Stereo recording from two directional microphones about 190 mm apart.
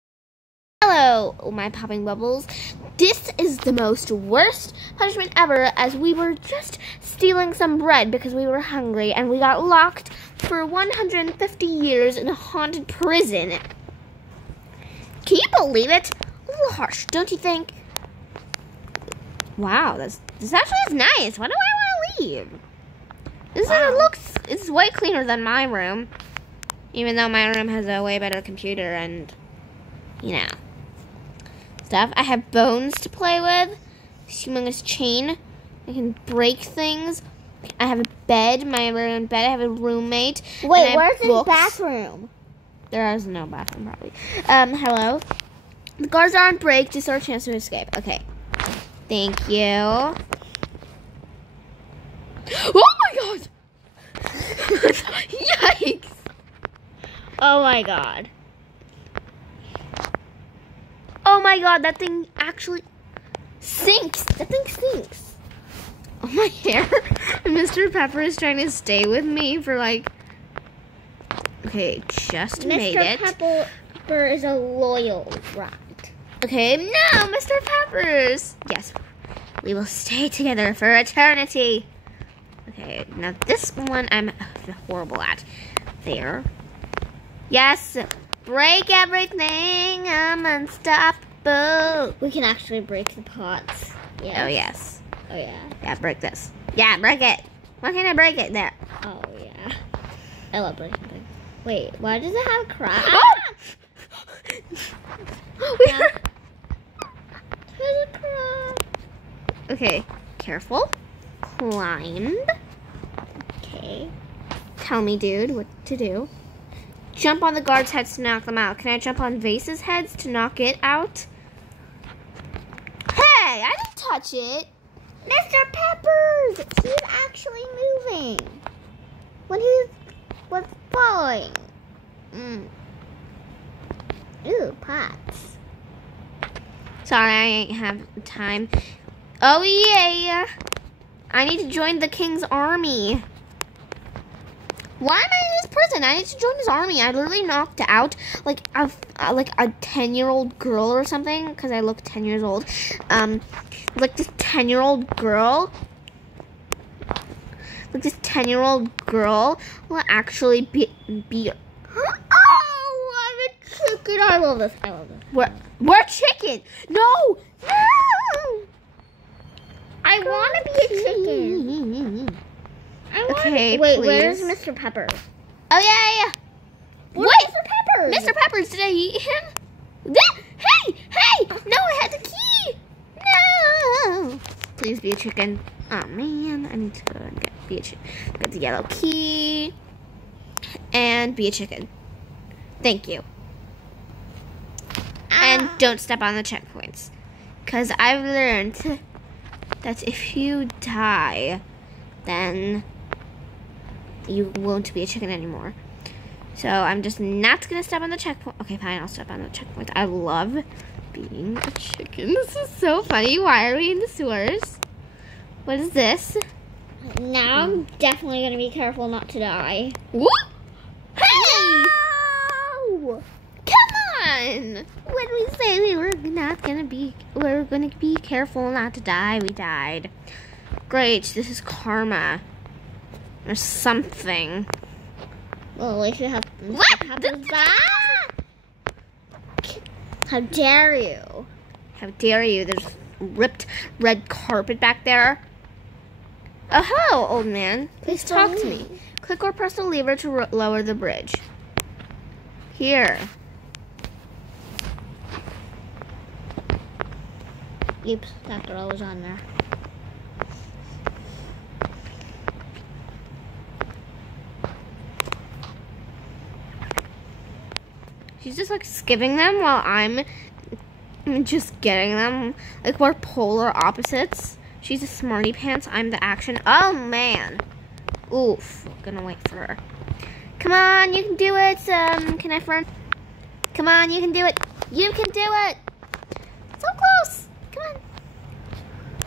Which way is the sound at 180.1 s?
5° left (ahead or behind).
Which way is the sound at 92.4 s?
20° right (ahead or behind).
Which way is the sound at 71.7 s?
10° left (ahead or behind).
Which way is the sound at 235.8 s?
25° right (ahead or behind).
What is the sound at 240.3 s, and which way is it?
A woman's voice, 20° right (ahead or behind).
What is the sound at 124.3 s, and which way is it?
A woman's voice, 15° left (ahead or behind).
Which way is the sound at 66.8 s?
10° left (ahead or behind).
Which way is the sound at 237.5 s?
25° right (ahead or behind).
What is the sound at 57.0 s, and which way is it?
Speech, 25° right (ahead or behind).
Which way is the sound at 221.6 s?
20° right (ahead or behind).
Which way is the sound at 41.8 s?
25° right (ahead or behind).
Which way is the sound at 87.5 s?
10° left (ahead or behind).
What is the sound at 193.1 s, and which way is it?
A woman's voice, 5° left (ahead or behind).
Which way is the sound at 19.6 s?
10° left (ahead or behind).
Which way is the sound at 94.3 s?
10° left (ahead or behind).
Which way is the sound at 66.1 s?
5° left (ahead or behind).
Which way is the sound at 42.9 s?
5° left (ahead or behind).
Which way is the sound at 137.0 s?
Centre (ahead or behind).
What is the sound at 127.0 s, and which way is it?
A child's voice, 25° right (ahead or behind).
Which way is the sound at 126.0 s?
15° right (ahead or behind).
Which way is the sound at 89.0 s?
10° left (ahead or behind).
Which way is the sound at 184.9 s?
10° left (ahead or behind).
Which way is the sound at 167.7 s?
10° left (ahead or behind).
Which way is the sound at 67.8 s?
Centre (ahead or behind).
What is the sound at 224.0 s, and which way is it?
A child's voice, centre (ahead or behind).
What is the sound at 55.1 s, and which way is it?
Speech, 5° left (ahead or behind).